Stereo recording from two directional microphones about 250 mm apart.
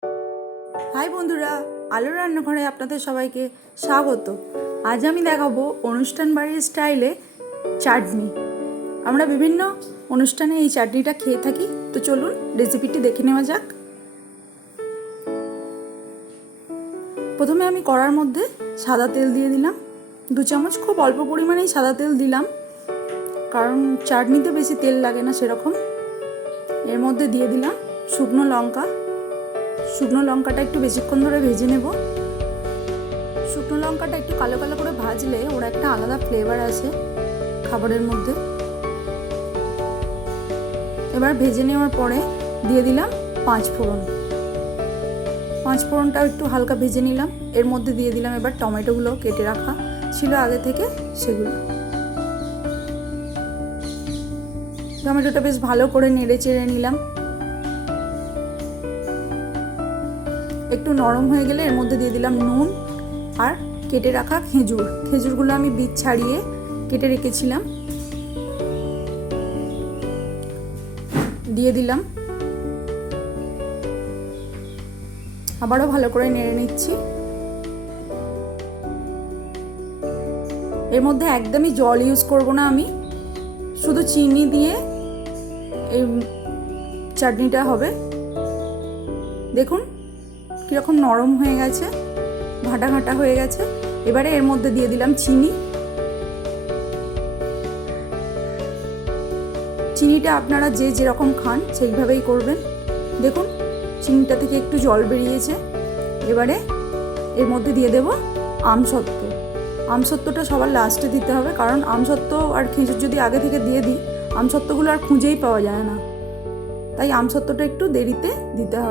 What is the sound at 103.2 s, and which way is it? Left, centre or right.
A woman's voice, centre.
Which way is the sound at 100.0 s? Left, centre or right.
Centre.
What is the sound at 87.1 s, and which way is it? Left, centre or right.
A woman's voice, centre.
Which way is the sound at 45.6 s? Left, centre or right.
Centre.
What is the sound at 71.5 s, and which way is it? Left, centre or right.
A woman's voice, centre.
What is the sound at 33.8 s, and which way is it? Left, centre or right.
A woman's voice, centre.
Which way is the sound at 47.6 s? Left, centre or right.
Centre.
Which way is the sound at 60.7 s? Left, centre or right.
Centre.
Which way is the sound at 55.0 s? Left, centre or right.
Centre.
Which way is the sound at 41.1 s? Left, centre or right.
Centre.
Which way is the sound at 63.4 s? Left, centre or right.
Centre.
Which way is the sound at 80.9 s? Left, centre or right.
Centre.